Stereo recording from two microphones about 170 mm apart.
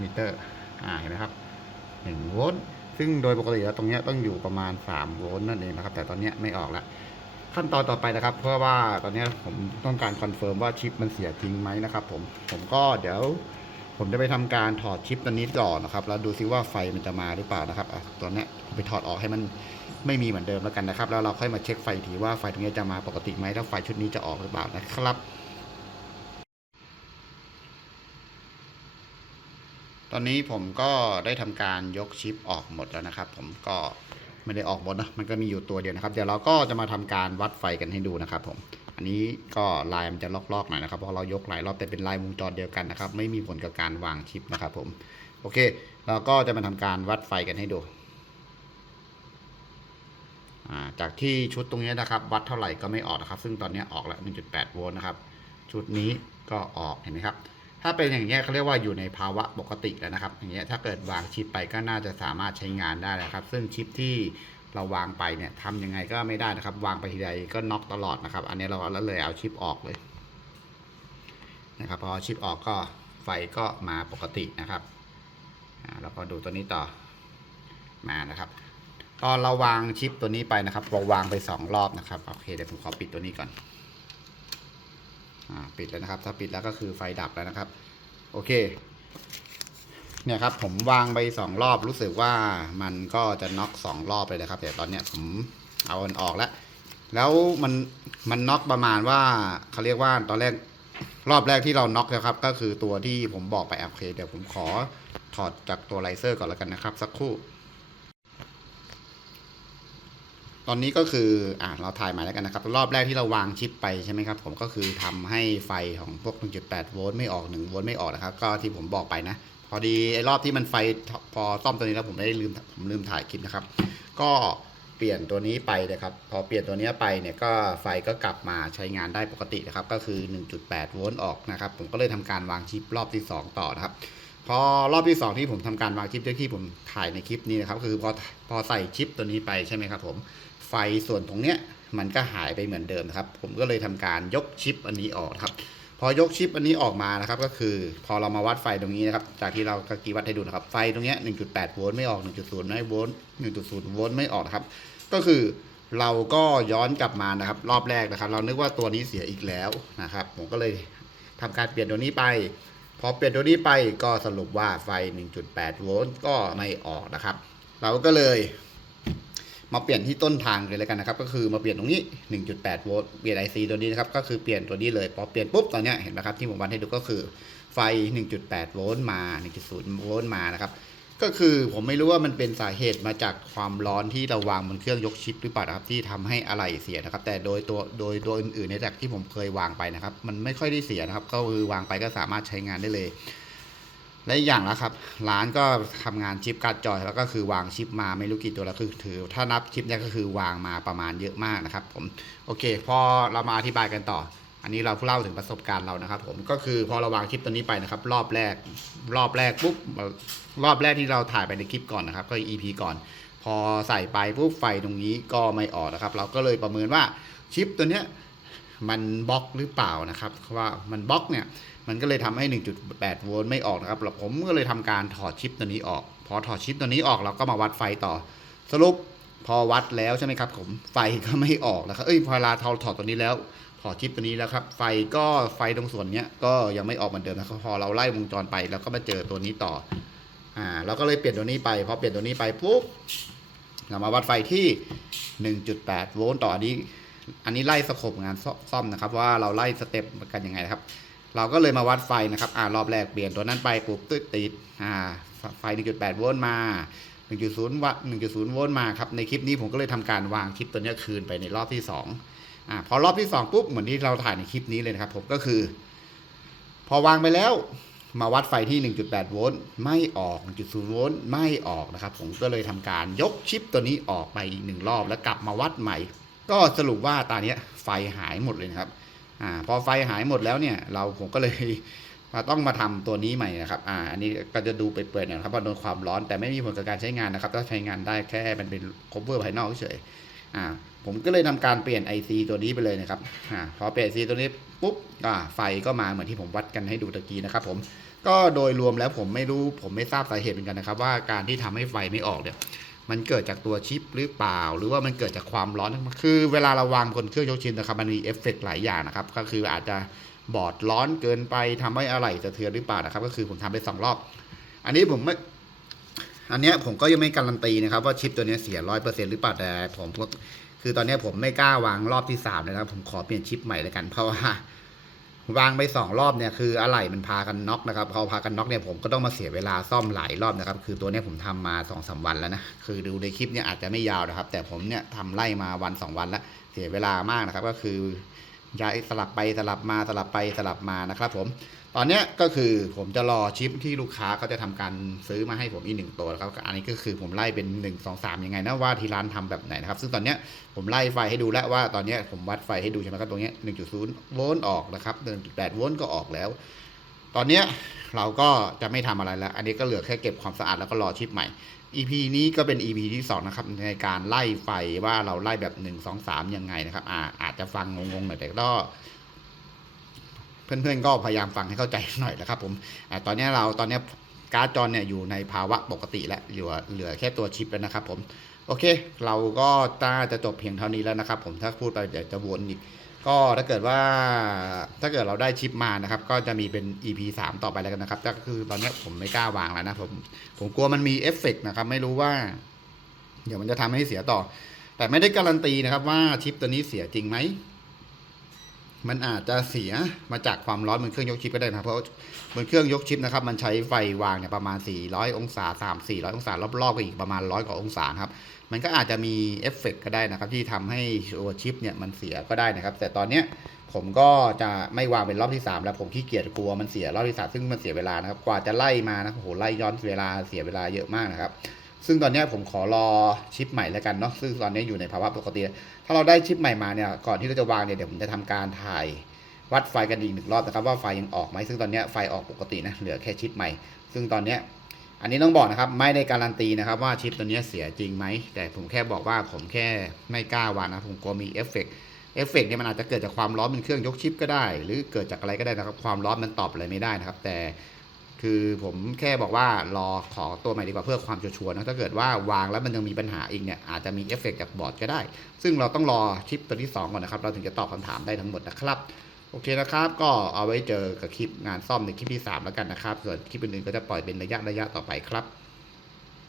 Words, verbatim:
มิเตอร์อ่าเห็นไหมครับหนึ่งโวลต์ซึ่งโดยปกติแล้วตรงนี้ต้องอยู่ประมาณสามโวลต์นั่นเองนะครับแต่ตอนนี้ไม่ออกแล้วขั้นตอนต่อไปนะครับเพราะว่าตอนนี้ผมต้องการคอนเฟิร์มว่าชิปมันเสียจริงไหมนะครับผมผมก็เดี๋ยวผมจะไปทำการถอดชิปตัวนี้ก่อนนะครับแล้วดูซิว่าไฟมันจะมาหรือเปล่านะครับอ่ะตัวนี้ไปถอดออกให้มันไม่มีเหมือนเดิมแล้วกันนะครับแล้วเราค่อยมาเช็คไฟทีว่าไฟตรงนี้จะมาปกติไหมแล้วไฟชุดนี้จะออกหรือเปล่านะครับตอนนี้ผมก็ได้ทำการยกชิปออกหมดแล้วนะครับผมก็ไม่ได้ออกหมดนะมันก็มีอยู่ตัวเดียวนะครับเดี๋ยวเราก็จะมาทำการวัดไฟกันให้ดูนะครับผมอันนี้ก็ลายมันจะลอกๆหน่อยนะครับเพราะเรายกหลายรอบแต่เป็นลายวงจรเดียวกันนะครับไม่มีผลกับการวางชิปนะครับผมโอเคเราก็จะมาทำการวัดไฟกันให้ดูจากที่ชุดตรงนี้นะครับวัดเท่าไหร่ก็ไม่ออกนะครับซึ่งตอนนี้ออกแล้ว หนึ่งจุดแปด โวลต์นะครับชุดนี้ก็ออกเห็นไหมครับถ้าเป็นอย่างนี้เขาเรียกว่าอยู่ในภาวะปกติแล้วนะครับอย่างเงี้ยถ้าเกิดวางชิปไปก็น่าจะสามารถใช้งานได้นะครับซึ่งชิปที่เราวางไปเนี่ยทำยังไงก็ไม่ได้นะครับวางไปทีใดก็น็อกตลอดนะครับอันนี้เราเลยเอาชิปออกเลยนะครับพอชิปออกก็ไฟก็มาปกตินะครับแล้วก็ดูตัวนี้ต่อมานะครับตอนเราวางชิปตัวนี้ไปนะครับเราวางไปสองรอบนะครับโอเคเดี๋ยวผมขอปิดตัวนี้ก่อนปิดแล้วนะครับถ้าปิดแล้วก็คือไฟดับแล้วนะครับโอเคเนี่ยครับผมวางไปสองรอบรู้สึกว่ามันก็จะน็อกสองรอบเลยนะครับแต่ตอนเนี้ยผมเอามันออกแล้วแล้วมันมันน็อกประมาณว่าเขาเรียกว่าตอนแรกรอบแรกที่เราน็อกนะครับก็คือตัวที่ผมบอกไปโอเคเดี๋ยวผมขอถอดจากตัวไลเซอร์ก่อนแล้วกันนะครับสักครู่ตอนนี้ก็คืออ่าเราถ่ายมาแล้วกันนะครับรอบแรกที่เราวางชิปไปใช่ไหมครับผมก็คือทำให้ไฟของพวก หนึ่งจุดแปด โวลต์ไม่ออกหนึ่งโวลต์ไม่ออกนะครับก็ที่ผมบอกไปนะพอดีไอ้รอบที่มันไฟพอซ่อมตัวนี้แล้วผมไม่ได้ลืมผมลืมถ่ายคลิปนะครับก็เปลี่ยนตัวนี้ไปนะครับพอเปลี่ยนตัวนี้ไปเนี่ยก็ไฟก็กลับมาใช้งานได้ปกตินะครับก็คือ หนึ่งจุดแปด โวลต์ออกนะครับผมก็เลยทำการวางชิปรอบที่สองต่อนะครับพอรอบที่สองที่ผมทำการวางชิปที่ผมถ่ายในคลิปนี้นะครับคือพอพอใส่ชิปตัวนี้ไปใช่ไหมครับผมไฟส่วนตรงเนี้ยมันก็หายไปเหมือนเดิมครับผมก็เลยทำการยกชิปอันนี้ออกครับพอยกชิปอันนี้ออกมานะครับก็คือพอเรามาวัดไฟตรงนี้นะครับจากที่เรากกี้วัดให้ดูนะครับไฟตรงเนี้ย หนึ่งจุดแปด โวลต์ไม่ออก หนึ่งจุดศูนย์ โวลต์ หนึ่งจุดศูนย์ โวลต์ไม่ออกครับก็คือเราก็ย้อนกลับมานะครับรอบแรกนะครับเรานึกว่าตัวนี้เสียอีกแล้วนะครับผมก็เลยทำการเปลี่ยนตัวนี้ไปพอเปลี่ยนตัวนี้ไปก็สรุปว่าไฟ หนึ่งจุดแปด โวลต์ก็ไม่ออกนะครับเราก็เลยมาเปลี่ยนที่ต้นทางเลยแล้วกันนะครับก็คือมาเปลี่ยนตรงนี้ หนึ่งจุดแปด โวลต์เปลี่ยน ไอ ซี ตัวนี้นะครับก็คือเปลี่ยนตัวนี้เลยพอเปลี่ยนปุ๊บตอนนี้เห็นไหมครับที่ผมวัดให้ดูก็คือไฟ หนึ่งจุดแปด โวลต์มา หนึ่งจุดศูนย์ โวลต์มานะครับก็คือผมไม่รู้ว่ามันเป็นสาเหตุมาจากความร้อนที่เราวางบนเครื่องยกชิปหรือเปล่าครับที่ทำให้อะไหล่เสียนะครับแต่โดยตัวโดยตัวอื่นๆในจากที่ผมเคยวางไปนะครับมันไม่ค่อยได้เสียนะครับก็คือวางไปก็สามารถใช้งานได้เลยและอย่างละครับร้านก็ทำงานชิปการ์ดจอแล้วก็คือวางชิปมาไม่รู้กี่ตัวแล้วคือถือถ้านับชิปเนี่ยก็คือวางมาประมาณเยอะมากนะครับผมโอเคพอเรามาอธิบายกันต่ออันนี้เราเล่าถึงประสบการณ์เรานะครับผมก็คือพอเราวางชิปตัวนี้ไปนะครับรอบแรกรอบแรกปุ๊บรอบแรกที่เราถ่ายไปในคลิปก่อนนะครับก็ อี พี ก่อนพอใส่ไปปุ๊บไฟตรงนี้ก็ไม่ออกนะครับเราก็เลยประเมินว่าชิปตัวเนี้ยมันบล็อกหรือเปล่านะครับว่ามันบล็อกเนี่ยมันก็เลยทำให้ หนึ่งจุดแปด โวลต์ไม่ออกนะครับแล้วผมก็เลยทำการถอดชิปตัวนี้ออกพอถอดชิปตัวนี้ออกเราก็มาวัดไฟต่อสรุปพอวัดแล้วใช่ไหมครับผมไฟก็ไม่ออกนะครับเอ้ยพอเวลาถอดถอดตัวนี้แล้วถอดชิปตัวนี้แล้วครับไฟก็ไฟตรงส่วนนี้ก็ยังไม่ออกเหมือนเดิมนะครับพอเราไล่วงจรไปแล้วก็มาเจอตัวนี้ต่ออ่าเราก็เลยเปลี่ยนตัวนี้ไปพอเปลี่ยนตัวนี้ไปปุ๊บ เรามาวัดไฟที่ หนึ่งจุดแปด โวลต์ต่ออันนี้อันนี้ไล่สโคปงานซ่อมนะครับว่าเราไล่สเต็ปกันยังไงนะครับเราก็เลยมาวัดไฟนะครับอ่ารอบแรกเปลี่ยนตัวนั้นไปปุ๊บติดติดอ่าไฟ หนึ่งจุดแปด โวลต์มา หนึ่งจุดศูนย์ วัตต์ หนึ่งจุดศูนย์ โวลต์มาครับในคลิปนี้ผมก็เลยทำการวางคลิปตัวนี้คืนไปในรอบที่สองอ่าพอรอบที่สองปุ๊บเหมือนที่เราถ่ายในคลิปนี้เลยนะครับผมก็คือพอวางไปแล้วมาวัดไฟที่ หนึ่งจุดแปด โวลต์ไม่ออก หนึ่งจุดศูนย์ โวลต์ไม่ออกนะครับผมก็เลยทำการยกชิปตัวนี้ออกไปอีกหนึ่งรอบแล้วกลับมาวัดใหม่ก็สรุปว่าตอนนี้ไฟหายหมดเลยนะครับอ่าพอไฟหายหมดแล้วเนี่ยเราผมก็เลยมาต้องมาทำตัวนี้ใหม่นะครับอ่าอันนี้ก็จะดูเปื่อยๆนะครับว่าโดนความร้อนแต่ไม่มีผลกับการใช้งานนะครับถ้าใช้งานได้แค่มันเป็นคัฟเวอร์ภายนอกเฉยอ่าผมก็เลยทำการเปลี่ยน ไอ ซี ตัวนี้ไปเลยนะครับอ่าพอเปลี่ยน ไอ ซี ตัวนี้ปุ๊บอ่าไฟก็มาเหมือนที่ผมวัดกันให้ดูตะกี้นะครับผมก็โดยรวมแล้วผมไม่รู้ผมไม่ทราบสาเหตุเหมือนกันนะครับว่าการที่ทำให้ไฟไม่ออกเนี่ยมันเกิดจากตัวชิปหรือเปล่าหรือว่ามันเกิดจากความร้อนคือเวลาเราวางบนเครื่องยกชิปนะครับมันมีเอฟเฟกต์หลายอย่างนะครับก็คืออาจจะบอร์ดร้อนเกินไปทำให้อะไหล่สะเทือนหรือเปล่านะครับก็คือผมทำไปสองรอบอันนี้ผมไม่อันนี้ผมก็ยังไม่การันตีนะครับว่าชิปตัวนี้เสีย ร้อยเปอร์เซ็นต์ หรือเปล่าแต่ผมคือตอนนี้ผมไม่กล้าวางรอบที่สามนะครับผมขอเปลี่ยนชิปใหม่เลยกันเพราะว่าวางไปสองรอบเนี่ยคืออะไหล่มันพากันน็อกนะครับพอพากันน็อกเนี่ยผมก็ต้องมาเสียเวลาซ่อมหลายรอบนะครับคือตัวนี้ผมทำมา สองสาม วันแล้วนะคือดูในคลิปเนี่ยอาจจะไม่ยาวนะครับแต่ผมเนี่ยทำไล่มาวันสองวันแล้วเสียเวลามากนะครับก็คือย้ายสลับไปสลับมาสลับไปสลับมานะครับผมตอนนี้ก็คือผมจะรอชิปที่ลูกค้าเขาจะทำการซื้อมาให้ผมอีกหนึ่งตัวครับอันนี้ก็คือผมไล่เป็นหนึ่ง สอง สามยังไงนะว่าที่ร้านทำแบบไหนนะครับซึ่งตอนนี้ผมไล่ไฟให้ดูแล้วว่าตอนนี้ผมวัดไฟให้ดูใช่ไหมครับตรงนี้ หนึ่งจุดศูนย์ โวลต์ออกนะครับ หนึ่งจุดแปด โวลต์ก็ออกแล้วตอนนี้เราก็จะไม่ทำอะไรแล้วอันนี้ก็เหลือแค่เก็บความสะอาดแล้วก็รอชิปใหม่ อี พี นี้ก็เป็น อี พี ที่สองนะครับในการไล่ไฟว่าเราไล่แบบหนึ่ง สอง สามยังไงนะครับอ่าอาจจะฟังงงๆหน่อยแต่ก็เพื่อนๆก็พยายามฟังให้เข้าใจหน่อยนะครับผมตอนนี้เราตอนนี้การ์ดจอเนี่ยอยู่ในภาวะปกติแล้วเหลือเหลือแค่ตัวชิปแล้วนะครับผมโอเคเราก็น่าจะจบเพียงเท่านี้แล้วนะครับผมถ้าพูดไปเดี๋ยวจะวนอีกก็ถ้าเกิดว่าถ้าเกิดเราได้ชิปมานะครับก็จะมีเป็น อี พี สามต่อไปแล้วกันนะครับก็คือตอนนี้ผมไม่กล้าวางแล้วนะผมผมกลัวมันมีเอฟเฟกต์นะครับไม่รู้ว่าเดี๋ยวมันจะทำให้เสียต่อแต่ไม่ได้การันตีนะครับว่าชิปตัวนี้เสียจริงไหมมันอาจจะเสียมาจากความร้อนบนเครื่องยกชิปก็ได้นะเพราะบนเครื่องยกชิปนะครับมันใช้ไฟวางเนี่ยประมาณสี่ร้อยองศา สามถึงสี่ร้อยองศารอบๆก็อีกประมาณร้อยกว่าองศาครับมันก็อาจจะมีเอฟเฟกต์ก็ได้นะครับที่ทำให้ตัวชิปเนี่ยมันเสียก็ได้นะครับแต่ตอนนี้ผมก็จะไม่วางเป็นรอบที่สามแล้วผมขี้เกียจกลัวมันเสียรอบที่สามซึ่งมันเสียเวลานะครับกว่าจะไล่มานะโอ้โหไล่ย้อนเวลาเสียเวลาเยอะมากนะครับซึ่งตอนนี้ผมขอรอชิปใหม่แล้วกันเนาะซึ่งตอนนี้อยู่ในภาวะปกติถ้าเราได้ชิปใหม่มาเนี่ยก่อนที่เราจะวางเนี่ยเดี๋ยวผมจะทำการถ่ายวัดไฟกันอีกหนึ่งรอบนะครับว่าไฟยังออกไหมซึ่งตอนนี้ไฟออกปกตินะเหลือแค่ชิปใหม่ซึ่งตอนนี้อันนี้ต้องบอกนะครับไม่ได้การันตีนะครับว่าชิปตัวนี้เสียจริงไหมแต่ผมแค่บอกว่าผมแค่ไม่กล้าวางนะผมกลัวมีเอฟเฟกต์เอฟเฟกต์เนี่ยมันอาจจะเกิดจากความร้อนบนเครื่องยกชิปก็ได้หรือเกิดจากอะไรก็ได้นะครับความร้อนมันตอบอะไรไม่ได้นะครับแต่คือผมแค่บอกว่ารอขอตัวใหม่ดีกว่าเพื่อความชัวร์นะถ้าเกิดว่าวางแล้วมันยังมีปัญหาอีกเนี่ยอาจจะมีเอฟเฟกต์จากบอร์ดก็ได้ซึ่งเราต้องรอชิปตัวที่สองก่อนนะครับเราถึงจะตอบคำถามได้ทั้งหมดนะครับโอเคนะครับก็เอาไว้เจอกับคลิปงานซ่อมในคลิปที่สามแล้วกันนะครับส่วนคลิปอื่นๆก็จะปล่อยเป็นระยะระยะต่อไปครับ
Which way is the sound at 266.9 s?
5° left (ahead or behind).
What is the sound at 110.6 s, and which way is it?
A man's voice, centre (ahead or behind).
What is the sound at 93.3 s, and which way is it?
A man's voice, centre (ahead or behind).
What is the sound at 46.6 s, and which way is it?
Speech, centre (ahead or behind).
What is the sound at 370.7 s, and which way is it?
Speech, 5° left (ahead or behind).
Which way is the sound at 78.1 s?
5° right (ahead or behind).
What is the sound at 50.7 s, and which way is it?
Speech, centre (ahead or behind).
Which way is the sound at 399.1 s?
Centre (ahead or behind).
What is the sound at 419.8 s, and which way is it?
Speech, centre (ahead or behind).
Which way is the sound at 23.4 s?
Centre (ahead or behind).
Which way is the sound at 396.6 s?
Centre (ahead or behind).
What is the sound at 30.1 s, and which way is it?
Speech, 5° right (ahead or behind).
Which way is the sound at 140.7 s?
Centre (ahead or behind).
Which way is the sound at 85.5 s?
Centre (ahead or behind).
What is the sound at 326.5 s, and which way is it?
Speech, 5° left (ahead or behind).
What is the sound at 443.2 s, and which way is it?
Speech, centre (ahead or behind).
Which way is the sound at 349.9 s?
Centre (ahead or behind).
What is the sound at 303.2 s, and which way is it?
Speech, 5° left (ahead or behind).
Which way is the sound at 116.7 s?
Centre (ahead or behind).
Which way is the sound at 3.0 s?
10° right (ahead or behind).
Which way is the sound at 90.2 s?
Centre (ahead or behind).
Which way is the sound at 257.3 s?
Centre (ahead or behind).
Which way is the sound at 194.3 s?
5° left (ahead or behind).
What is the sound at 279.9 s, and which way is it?
A man's voice, centre (ahead or behind).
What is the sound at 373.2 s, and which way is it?
Speech, centre (ahead or behind).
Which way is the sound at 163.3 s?
Centre (ahead or behind).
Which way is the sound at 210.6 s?
Centre (ahead or behind).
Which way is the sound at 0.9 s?
5° right (ahead or behind).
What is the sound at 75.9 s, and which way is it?
Speech, centre (ahead or behind).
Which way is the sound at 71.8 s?
Centre (ahead or behind).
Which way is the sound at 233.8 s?
Centre (ahead or behind).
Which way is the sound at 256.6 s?
Centre (ahead or behind).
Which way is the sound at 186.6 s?
Centre (ahead or behind).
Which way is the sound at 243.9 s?
5° left (ahead or behind).